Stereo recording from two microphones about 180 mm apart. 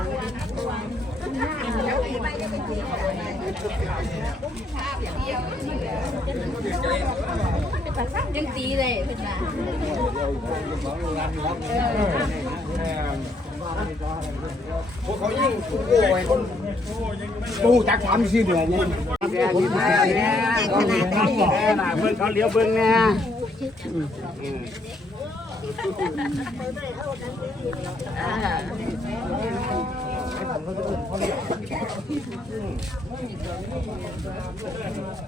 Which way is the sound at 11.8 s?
60° right (ahead or behind).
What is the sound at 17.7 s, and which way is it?
Speech, centre (ahead or behind).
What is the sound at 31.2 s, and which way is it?
Speech, 50° right (ahead or behind).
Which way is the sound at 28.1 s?
Centre (ahead or behind).